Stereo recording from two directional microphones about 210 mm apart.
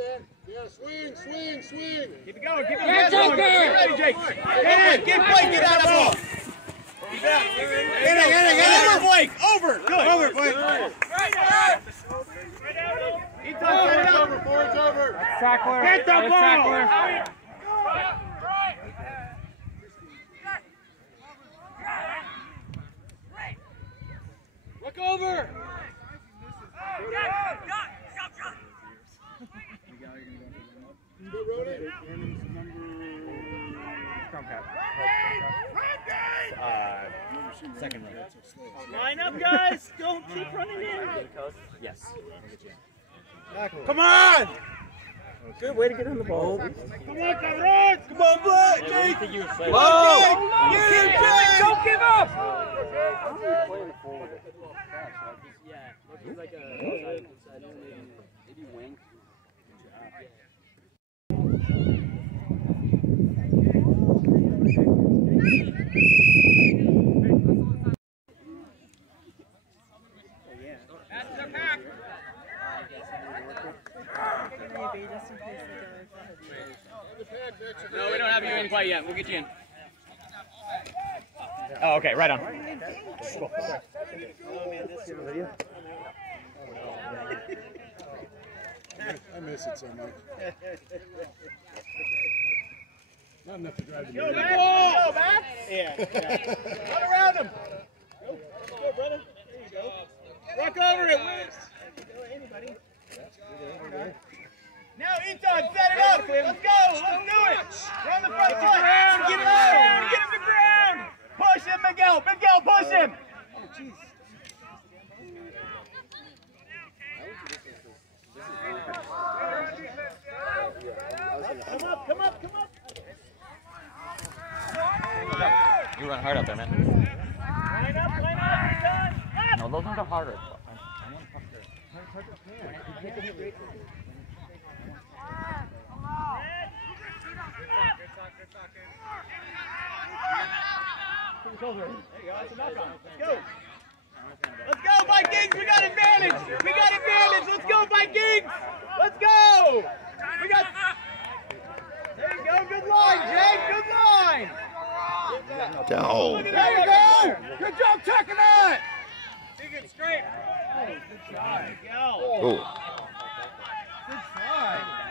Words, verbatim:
Yeah, swing, swing, swing. Keep it going, keep it going. Get ready, Jake. Get, get Blake, get out of the ball. Get it, get it, get it. Over, Blake, over. Good. Over, Blake. Right out. Right out. He touched it over, boards over. Tackler. Get the ball. Look over. Uh, second run. Line up, guys. Don't keep running in. Yes. Come on. Good way to get on the ball. Come on, Cabron. Come on, Blake. Jake. Whoa. Get him, Jake. Don't give up. Yeah. He's like a maybe wing. No, we don't have you in play yet. We'll get you in. Oh, okay, right on. Cool. I miss it so much. Not enough to drive the Go back! Go back! Yeah. yeah. Run around him! Go. Go, brother. There you go. Walk over it, Wiz. Go, anybody. Now, Eton, set it up! Let's go! Let's do it! Run the front foot! Ground, get him down! Get him to ground! Push him, Miguel! Miguel, push him! Oh, jeez. Come up, come up, come up! You run hard out there, man. Line up, line up, no, those aren't the harder. I want to push there. There you go, that's a knock on. Let's go. Let's go, Vikings, we got advantage. We got advantage. Let's go, Vikings. Let's go. We got. There you go, good line, Jake, good line. No. There you go. Good job checking that. Dig it straight. Oh, good shot. There you go. Good try.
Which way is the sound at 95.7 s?
40° left (ahead or behind).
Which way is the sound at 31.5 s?
60° left (ahead or behind).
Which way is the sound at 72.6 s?
15° left (ahead or behind).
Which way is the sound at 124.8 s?
50° right (ahead or behind).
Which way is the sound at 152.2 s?
50° left (ahead or behind).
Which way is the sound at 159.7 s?
55° right (ahead or behind).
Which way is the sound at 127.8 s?
40° left (ahead or behind).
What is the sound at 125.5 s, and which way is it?
Run, 55° right (ahead or behind).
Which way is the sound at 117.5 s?
50° left (ahead or behind).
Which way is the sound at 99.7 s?
50° left (ahead or behind).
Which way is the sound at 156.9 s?
60° right (ahead or behind).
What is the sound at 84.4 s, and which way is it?
Speech, 45° left (ahead or behind).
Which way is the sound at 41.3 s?
10° right (ahead or behind).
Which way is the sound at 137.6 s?
45° left (ahead or behind).